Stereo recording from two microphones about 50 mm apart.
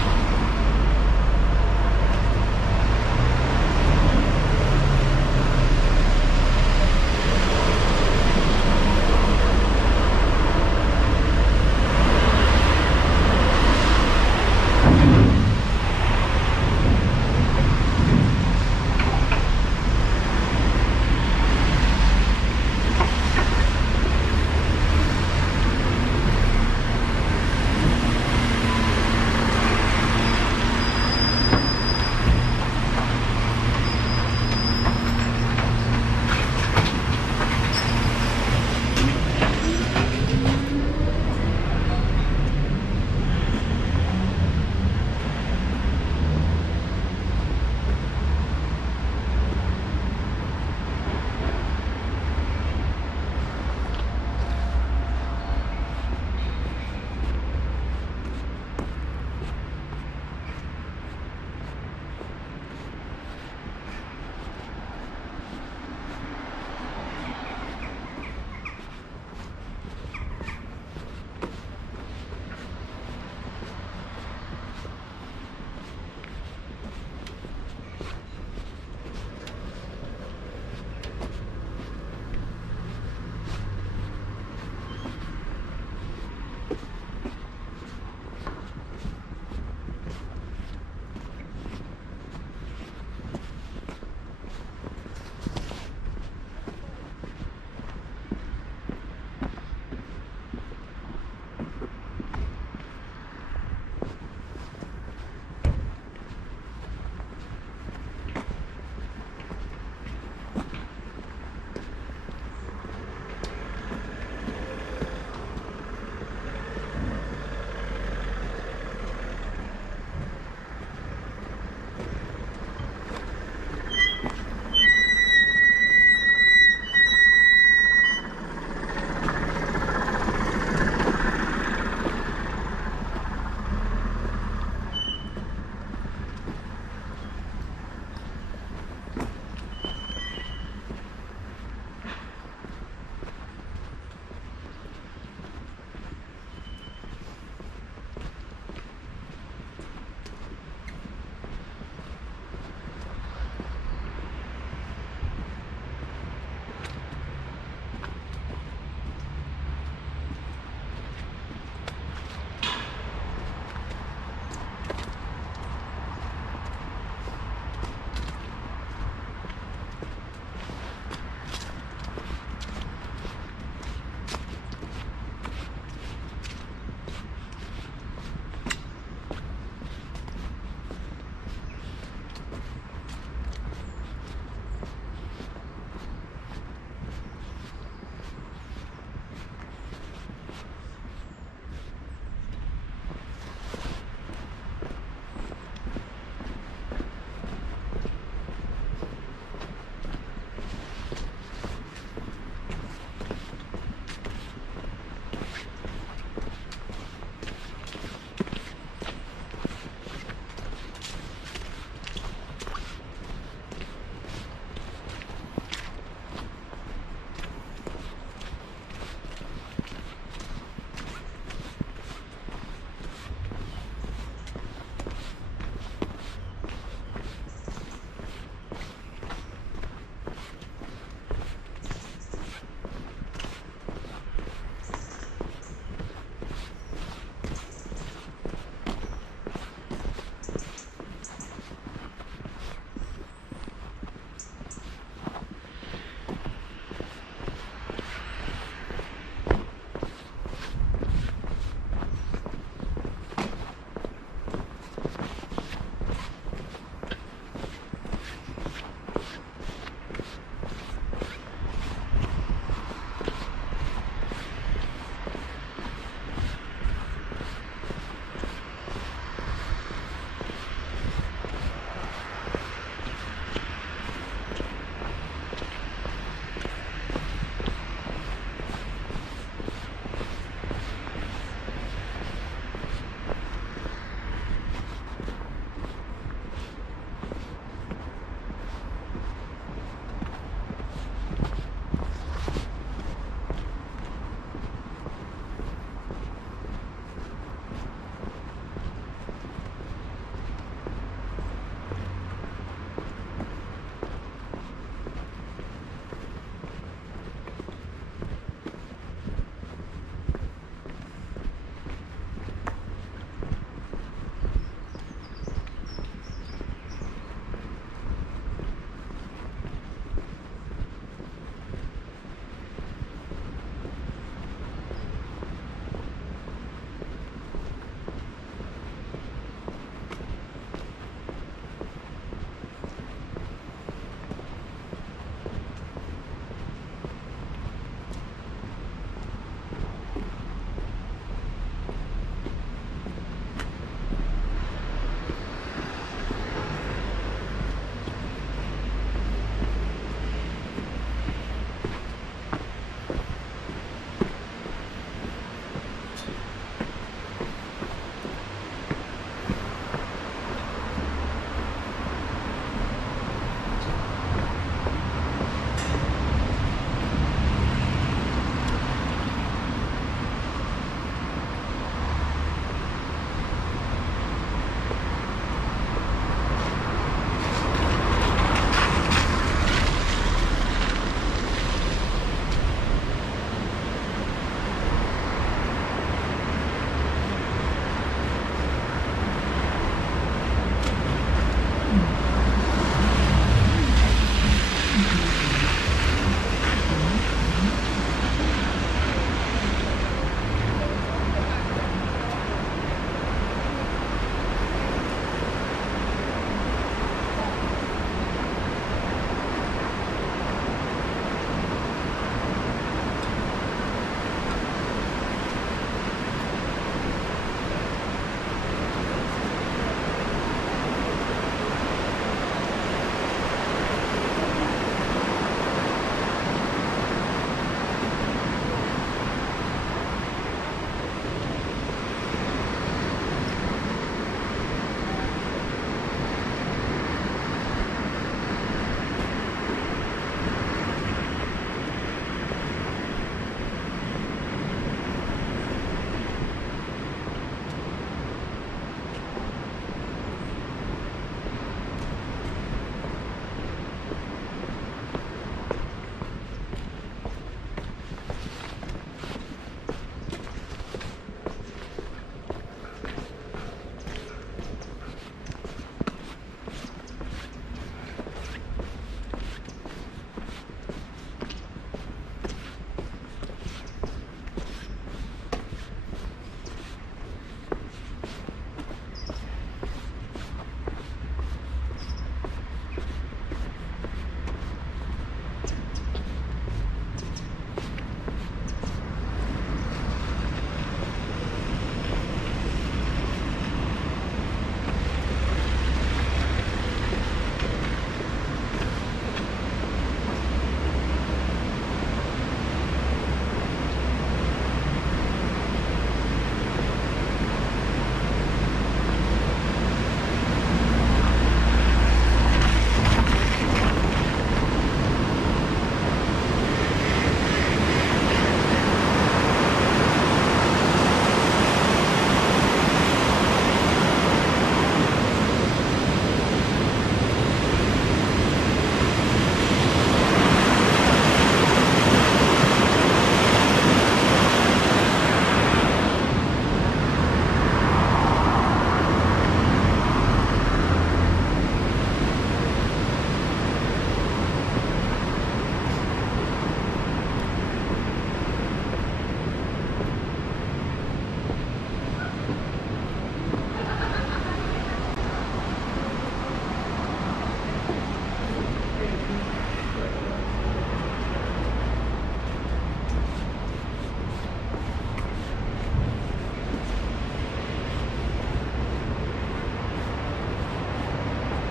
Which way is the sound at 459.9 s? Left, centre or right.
Centre.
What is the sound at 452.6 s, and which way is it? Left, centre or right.
Waves, left.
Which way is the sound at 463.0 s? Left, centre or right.
Centre.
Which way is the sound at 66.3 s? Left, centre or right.
Left.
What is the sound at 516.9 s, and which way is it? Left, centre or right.
Vehicle, left.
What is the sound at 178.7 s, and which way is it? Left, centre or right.
Vehicle, centre.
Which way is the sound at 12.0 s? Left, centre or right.
Left.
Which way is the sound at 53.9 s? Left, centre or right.
Centre.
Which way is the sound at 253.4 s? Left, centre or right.
Centre.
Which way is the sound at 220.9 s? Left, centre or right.
Centre.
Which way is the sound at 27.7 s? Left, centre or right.
Left.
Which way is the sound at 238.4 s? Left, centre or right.
Centre.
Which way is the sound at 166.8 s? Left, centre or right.
Left.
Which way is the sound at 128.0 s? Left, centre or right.
Left.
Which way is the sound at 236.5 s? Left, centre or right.
Centre.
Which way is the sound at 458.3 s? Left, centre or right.
Centre.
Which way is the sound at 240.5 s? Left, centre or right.
Centre.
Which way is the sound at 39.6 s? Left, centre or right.
Centre.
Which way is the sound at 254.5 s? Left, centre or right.
Centre.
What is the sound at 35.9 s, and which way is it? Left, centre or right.
Vehicle, left.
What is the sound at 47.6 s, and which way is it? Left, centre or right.
Vehicle, left.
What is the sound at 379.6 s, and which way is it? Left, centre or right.
Vehicle, centre.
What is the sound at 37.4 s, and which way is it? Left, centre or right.
Train, left.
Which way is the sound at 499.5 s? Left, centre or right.
Centre.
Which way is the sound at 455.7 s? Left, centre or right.
Left.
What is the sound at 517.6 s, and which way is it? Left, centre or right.
Waves, centre.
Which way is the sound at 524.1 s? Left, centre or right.
Left.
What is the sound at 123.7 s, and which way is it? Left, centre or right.
Cat, centre.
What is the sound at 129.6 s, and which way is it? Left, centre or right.
Vehicle, left.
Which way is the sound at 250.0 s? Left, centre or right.
Centre.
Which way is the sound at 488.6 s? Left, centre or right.
Left.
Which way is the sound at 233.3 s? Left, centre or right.
Centre.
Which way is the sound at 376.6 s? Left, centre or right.
Left.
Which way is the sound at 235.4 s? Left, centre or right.
Centre.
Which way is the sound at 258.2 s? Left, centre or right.
Centre.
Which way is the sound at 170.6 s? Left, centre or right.
Centre.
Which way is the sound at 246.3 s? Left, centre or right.
Centre.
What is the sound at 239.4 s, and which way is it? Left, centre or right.
Walk, centre.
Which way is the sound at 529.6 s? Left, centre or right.
Centre.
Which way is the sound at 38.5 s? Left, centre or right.
Centre.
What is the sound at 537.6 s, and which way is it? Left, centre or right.
Vehicle, left.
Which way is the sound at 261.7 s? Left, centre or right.
Centre.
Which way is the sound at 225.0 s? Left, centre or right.
Centre.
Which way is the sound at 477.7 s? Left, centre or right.
Centre.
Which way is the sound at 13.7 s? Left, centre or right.
Centre.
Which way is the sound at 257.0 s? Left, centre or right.
Centre.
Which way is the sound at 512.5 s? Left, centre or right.
Left.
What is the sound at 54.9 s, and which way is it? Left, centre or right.
Vehicle, left.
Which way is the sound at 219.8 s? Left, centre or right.
Centre.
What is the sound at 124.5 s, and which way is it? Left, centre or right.
Music, centre.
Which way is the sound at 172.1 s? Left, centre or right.
Centre.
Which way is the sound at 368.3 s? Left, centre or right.
Centre.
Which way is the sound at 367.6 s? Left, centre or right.
Left.